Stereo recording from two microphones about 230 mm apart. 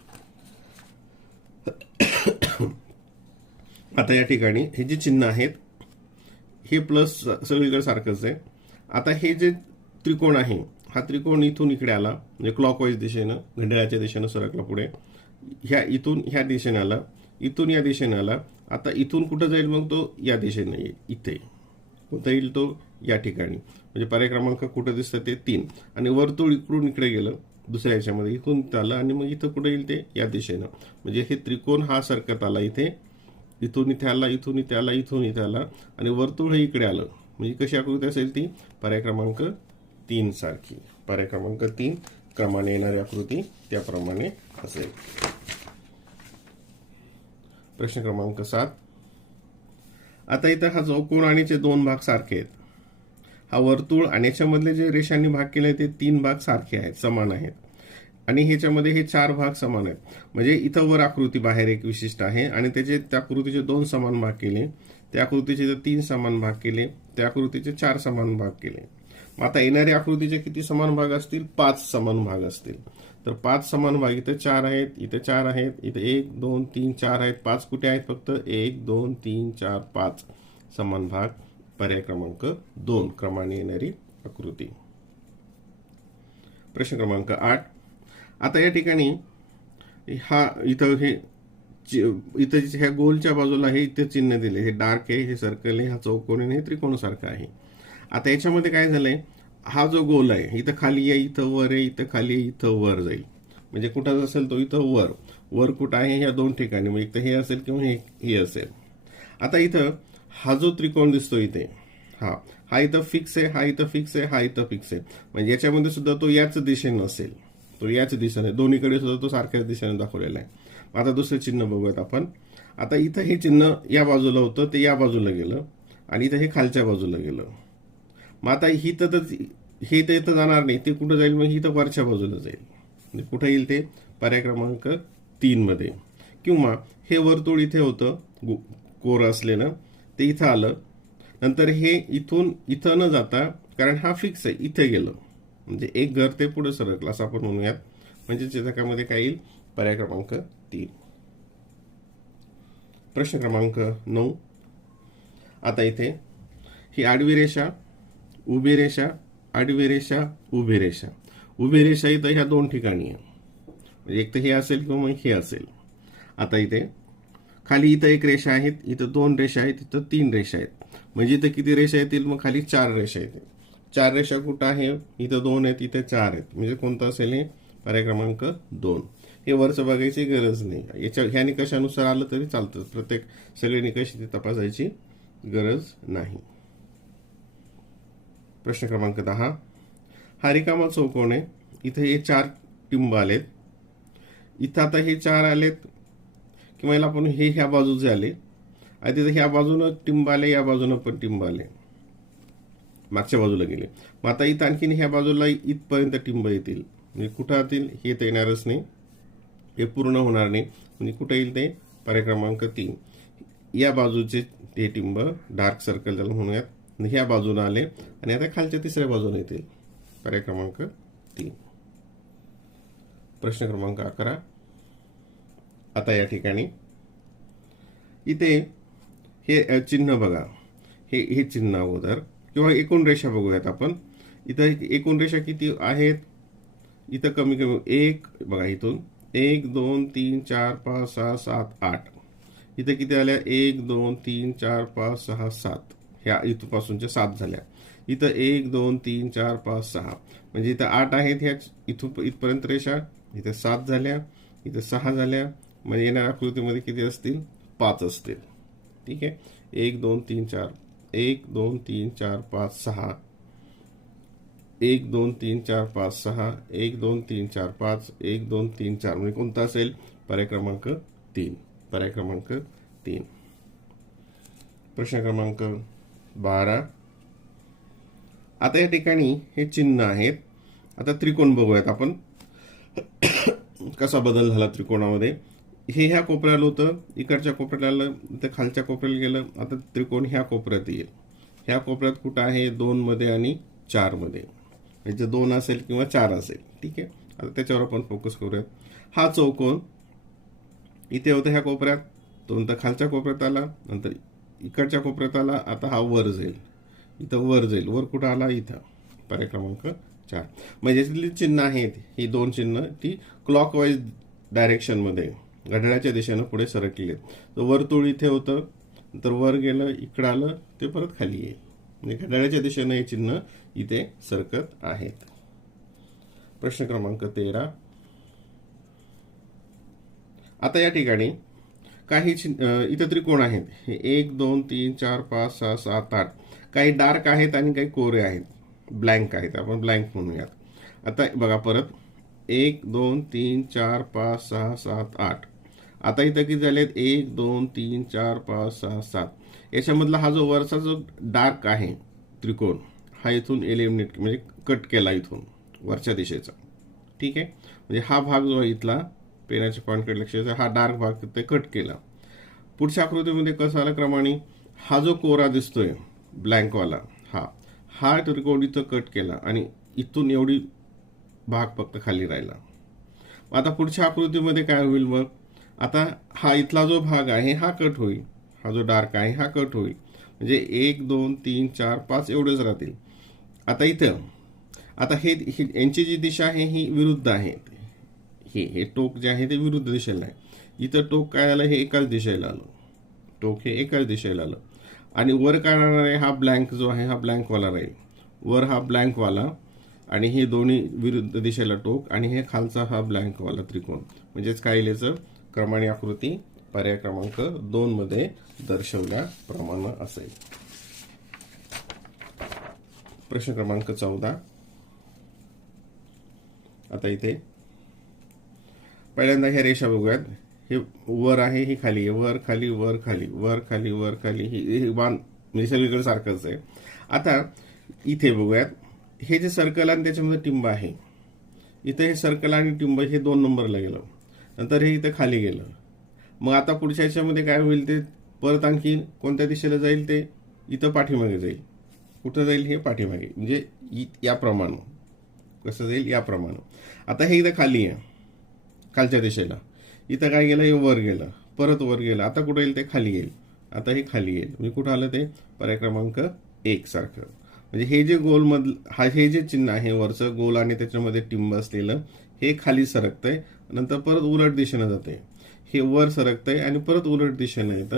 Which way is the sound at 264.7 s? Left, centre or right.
Right.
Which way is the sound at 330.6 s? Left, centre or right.
Right.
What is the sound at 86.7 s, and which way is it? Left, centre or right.
Speech, right.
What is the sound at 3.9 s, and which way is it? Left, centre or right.
Speech, right.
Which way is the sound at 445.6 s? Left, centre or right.
Right.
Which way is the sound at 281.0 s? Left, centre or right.
Right.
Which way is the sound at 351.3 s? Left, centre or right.
Right.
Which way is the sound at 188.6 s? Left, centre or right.
Right.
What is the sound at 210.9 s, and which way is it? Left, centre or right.
Speech, right.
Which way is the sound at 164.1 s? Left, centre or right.
Right.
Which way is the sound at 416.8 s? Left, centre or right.
Right.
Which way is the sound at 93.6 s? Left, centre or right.
Right.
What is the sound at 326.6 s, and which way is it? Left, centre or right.
Speech, right.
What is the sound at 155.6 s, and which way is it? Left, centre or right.
Speech, right.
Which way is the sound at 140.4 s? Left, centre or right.
Right.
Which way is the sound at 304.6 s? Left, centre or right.
Right.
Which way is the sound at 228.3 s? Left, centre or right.
Right.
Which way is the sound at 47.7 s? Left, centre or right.
Right.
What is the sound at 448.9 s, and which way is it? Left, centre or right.
Speech, right.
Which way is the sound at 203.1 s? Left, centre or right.
Right.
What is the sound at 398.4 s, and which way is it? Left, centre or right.
Speech, right.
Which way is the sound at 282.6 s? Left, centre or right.
Right.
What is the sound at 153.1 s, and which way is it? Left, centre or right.
Speech, right.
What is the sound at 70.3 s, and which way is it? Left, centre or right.
Speech, right.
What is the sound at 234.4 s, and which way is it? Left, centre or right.
Speech, right.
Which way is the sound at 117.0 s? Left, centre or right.
Right.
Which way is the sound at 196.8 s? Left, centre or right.
Right.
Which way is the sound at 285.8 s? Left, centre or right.
Right.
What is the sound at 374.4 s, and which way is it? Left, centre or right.
Speech, right.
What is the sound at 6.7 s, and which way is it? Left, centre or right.
Speech, right.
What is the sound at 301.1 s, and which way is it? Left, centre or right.
Speech, right.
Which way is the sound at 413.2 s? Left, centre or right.
Right.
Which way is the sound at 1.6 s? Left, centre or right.
Right.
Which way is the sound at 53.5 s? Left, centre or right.
Right.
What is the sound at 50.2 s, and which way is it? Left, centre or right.
Speech, right.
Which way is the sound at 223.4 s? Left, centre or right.
Right.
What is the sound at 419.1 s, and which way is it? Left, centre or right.
Speech, right.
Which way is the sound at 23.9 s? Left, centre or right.
Right.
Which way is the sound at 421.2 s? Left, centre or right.
Right.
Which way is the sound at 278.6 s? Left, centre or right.
Right.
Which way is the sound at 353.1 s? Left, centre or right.
Right.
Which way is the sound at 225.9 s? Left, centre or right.
Right.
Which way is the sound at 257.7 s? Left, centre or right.
Right.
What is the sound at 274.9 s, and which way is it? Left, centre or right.
Speech, right.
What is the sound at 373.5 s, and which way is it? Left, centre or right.
Speech, right.